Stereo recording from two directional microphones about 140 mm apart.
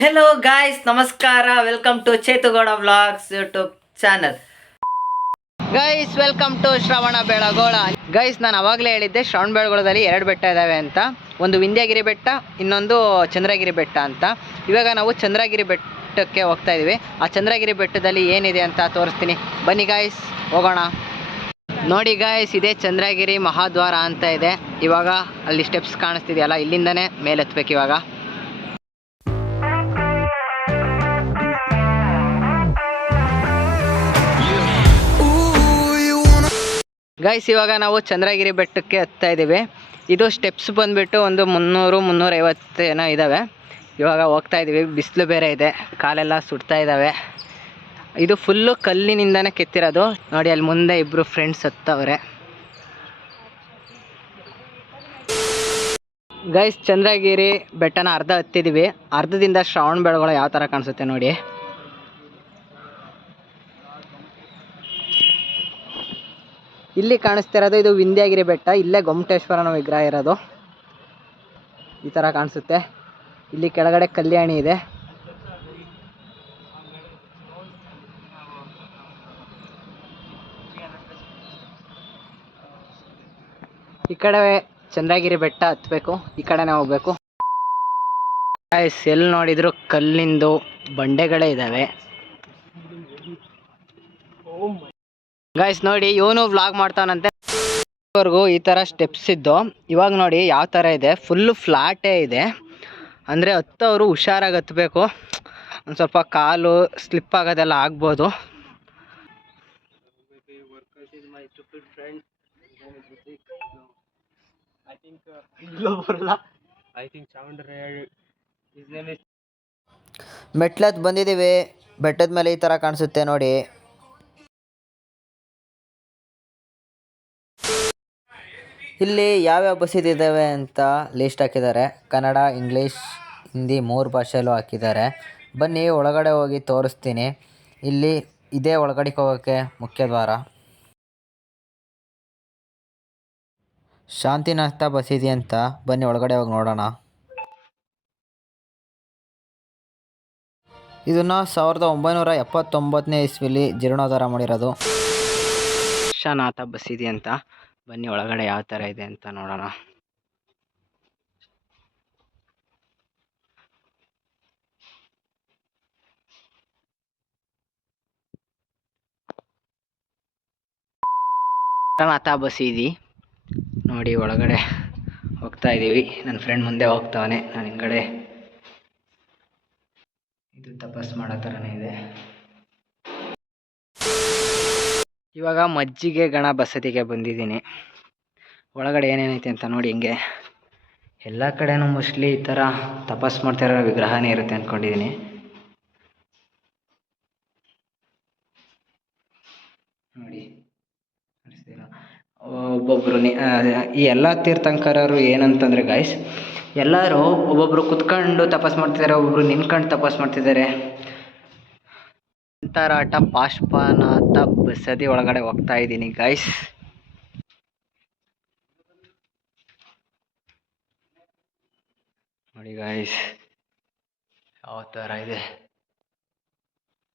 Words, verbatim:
Hello guys, ನಮಸ್ಕಾರ. Welcome to ಚೇತುಗೌಡ vlogs YouTube channel. Guys, welcome to ಶ್ರವಣ Belagola. Guys, ನಾನು ಅವಾಗಲೇ ಹೇಳಿದ್ದೆ ಶ್ರವಣ ಬೆಳಗೋಳದಲ್ಲಿ ಎರಡು ಬೆಟ್ಟ ಇದ್ದಾವೆ ಅಂತ. ಒಂದು ವಿಂಧ್ಯಗಿರಿ ಬೆಟ್ಟ, ಇನ್ನೊಂದು ಚಂದ್ರಗಿರಿ ಬೆಟ್ಟ ಅಂತ. ಇವಾಗ ನಾವು ಚಂದ್ರಗಿರಿ ಬೆಟ್ಟಕ್ಕೆ ಹೋಗ್ತಾ ಇದೀವಿ. ಆ ಚಂದ್ರಗಿರಿ ಬೆಟ್ಟದಲ್ಲಿ ಏನಿದೆ ಅಂತ ತೋರಿಸ್ತೀನಿ, ಬನ್ನಿ ಗಾಯ್ಸ್, ಹೋಗೋಣ. ನೋಡಿ ಗಾಯ್ಸ್, ಇದೇ ಚಂದ್ರಗಿರಿ ಮಹಾದ್ವಾರ ಅಂತ ಇದೆ. ಇವಾಗ ಅಲ್ಲಿ ಸ್ಟೆಪ್ಸ್ ಕಾಣಿಸ್ತಿದೆಯಲ್ಲ, ಇಲ್ಲಿಂದನೇ ಮೇಲೆ ಹತ್ಬೇಕು ಇವಾಗ. ಗೈಸ್, ಇವಾಗ ನಾವು ಚಂದ್ರಗಿರಿ ಬೆಟ್ಟಕ್ಕೆ ಹತ್ತಾ ಇದ್ದೀವಿ. ಇದು ಸ್ಟೆಪ್ಸ್ ಬಂದುಬಿಟ್ಟು ಒಂದು ಮುನ್ನೂರು ಮುನ್ನೂರೈವತ್ತು ಏನೋ ಇದ್ದಾವೆ. ಇವಾಗ ಹೋಗ್ತಾ ಇದ್ದೀವಿ. ಬಿಸಿಲು ಬೇರೆ ಇದೆ, ಕಾಲೆಲ್ಲ ಸುಡ್ತಾ ಇದ್ದಾವೆ. ಇದು ಫುಲ್ಲು ಕಲ್ಲಿನಿಂದನೇ ಕೆತ್ತಿರೋದು. ನೋಡಿ, ಅಲ್ಲಿ ಮುಂದೆ ಇಬ್ಬರು ಫ್ರೆಂಡ್ಸ್ ಹತ್ತವ್ರೆ. ಗೈಸ್, ಚಂದ್ರಗಿರಿ ಬೆಟ್ಟನ ಅರ್ಧ ಹತ್ತಿದ್ದೀವಿ. ಅರ್ಧದಿಂದ ಶ್ರವಣ ಬೆಳಗೋಳ ಯಾವ ಥರ ಕಾಣಿಸುತ್ತೆ ನೋಡಿ. ಇಲ್ಲಿ ಕಾಣಿಸ್ತಿರೋದು ಇದು ವಿಂಧ್ಯಗಿರಿ ಬೆಟ್ಟ. ಇಲ್ಲೇ ಗೊಮ್ಮಟೇಶ್ವರನ ವಿಗ್ರಹ ಇರೋದು. ಈ ಥರ ಕಾಣಿಸುತ್ತೆ. ಇಲ್ಲಿ ಕೆಳಗಡೆ ಕಲ್ಯಾಣಿ ಇದೆ. ಈ ಕಡೆ ಚಂದ್ರಗಿರಿ ಬೆಟ್ಟ ಹತ್ಬೇಕು, ಈ ಕಡೆನೇ ಹೋಗ್ಬೇಕು. ಗೈಸ್, ಎಲ್ಲಿ ನೋಡಿದ್ರು ಕಲ್ಲಿಂದು ಬಂಡೆಗಳೇ ಇದ್ದಾವೆ. ಗೈಸ್ ನೋಡಿ, ಇವನು ವ್ಲಾಗ್ ಮಾಡ್ತಾನಂತೆ. ವರೆಗೂ ಈ ಥರ ಸ್ಟೆಪ್ಸ್ ಇದ್ದು, ಇವಾಗ ನೋಡಿ ಯಾವ ಥರ ಇದೆ. ಫುಲ್ಲು ಫ್ಲಾಟೇ ಇದೆ. ಅಂದರೆ ಹತ್ತವರು ಹುಷಾರಾಗಿ ಹತ್ತಬೇಕು. ಒಂದು ಸ್ವಲ್ಪ ಕಾಲು ಸ್ಲಿಪ್ ಆಗೋದೆಲ್ಲ ಆಗ್ಬೋದು. ಮೆಟ್ಲತ್ ಬಂದಿದ್ದೀವಿ. ಬೆಟ್ಟದ ಮೇಲೆ ಈ ಥರ ಕಾಣಿಸುತ್ತೆ ನೋಡಿ. ಇಲ್ಲಿ ಯಾವ್ಯಾವ ಬಸ್ ಇದ್ದಾವೆ ಅಂತ ಲಿಸ್ಟ್ ಹಾಕಿದ್ದಾರೆ. ಕನ್ನಡ, ಇಂಗ್ಲೀಷ್, ಹಿಂದಿ ಮೂರು ಭಾಷೆಯಲ್ಲೂ ಹಾಕಿದ್ದಾರೆ. ಬನ್ನಿ ಒಳಗಡೆ ಹೋಗಿ ತೋರಿಸ್ತೀನಿ. ಇಲ್ಲಿ ಇದೇ ಒಳಗಡೆ ಹೋಗೋಕ್ಕೆ ಮುಖ್ಯ ದ್ವಾರ. ಶಾಂತಿನಾಥ ಬಸ್ ಇದೆಯಂತ, ಬನ್ನಿ ಒಳಗಡೆ ಹೋಗಿ ನೋಡೋಣ. ಇದನ್ನು ಸಾವಿರದ ಒಂಬೈನೂರ ಎಪ್ಪತ್ತೊಂಬತ್ತನೇ ಇಸ್ವಿಲಿ ಜೀರ್ಣೋದ್ಧಾರ ಮಾಡಿರೋದು. ಶಾಂತಿನಾಥ ಬಸ್ ಇದೆಯಂತ, ಬನ್ನಿ ಒಳಗಡೆ ಯಾವ ಥರ ಇದೆ ಅಂತ ನೋಡೋಣ. ಶಾಂತಿನಾಥ ಬಸ್ ಇದೆ ನೋಡಿ. ಒಳಗಡೆ ಹೋಗ್ತಾ ಇದ್ದೀವಿ. ನನ್ನ ಫ್ರೆಂಡ್ ಮುಂದೆ ಹೋಗ್ತಾನೆ, ನಾನು ಹಿಂಗಡೆ. ಇದು ತಪಸ್ ಮಾಡೋ ಥರನೇ ಇದೆ. ಇವಾಗ ಮಜ್ಜಿಗೆ ಗಣ ಬಸದಿಗೆ ಬಂದಿದ್ದೀನಿ. ಒಳಗಡೆ ಏನೇನೈತೆ ಅಂತ ನೋಡಿ. ಹಿಂಗೆ ಎಲ್ಲ ಕಡೆನೂ ಮೋಸ್ಟ್ಲಿ ಈ ಥರ ತಪಸ್ ಮಾಡ್ತಿರೋ ವಿಗ್ರಹನೇ ಇರುತ್ತೆ ಅಂದ್ಕೊಂಡಿದ್ದೀನಿ. ನೋಡಿ, ಒಬ್ಬೊಬ್ಬರು ಈ ಎಲ್ಲ ತೀರ್ಥಂಕರರು ಏನಂತಂದರೆ ಗೈಸ್, ಎಲ್ಲರೂ ಒಬ್ಬೊಬ್ಬರು ಕುತ್ಕೊಂಡು ತಪಸ್ ಮಾಡ್ತಿದ್ದಾರೆ, ಒಬ್ಬೊಬ್ಬರು ನಿಂತ್ಕೊಂಡು ತಪಸ್ ಮಾಡ್ತಿದ್ದಾರೆ. ಅಂತರಾಟ ಪಾರ್ಶ್ವನಾಥ ಬಸದಿ ಒಳಗಡೆ ಹೋಗ್ತಾ ಇದ್ದೀನಿ ಗೈಸ್. ನೋಡಿ ಗೈಸ್, ಯಾವ ಥರ ಇದೆ.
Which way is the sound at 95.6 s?
Centre (ahead or behind).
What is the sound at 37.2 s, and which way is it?
Speech, centre (ahead or behind).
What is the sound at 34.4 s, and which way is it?
Music, centre (ahead or behind).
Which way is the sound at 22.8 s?
Centre (ahead or behind).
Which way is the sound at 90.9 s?
Centre (ahead or behind).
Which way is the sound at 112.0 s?
25° left (ahead or behind).